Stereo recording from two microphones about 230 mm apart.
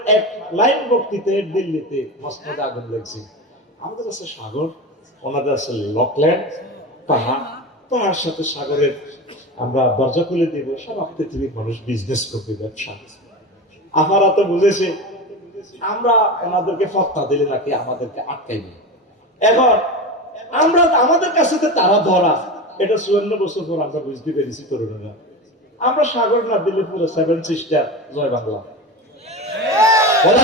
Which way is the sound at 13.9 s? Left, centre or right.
Left.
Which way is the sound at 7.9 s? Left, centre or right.
Left.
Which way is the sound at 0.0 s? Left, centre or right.
Left.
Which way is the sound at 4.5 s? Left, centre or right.
Left.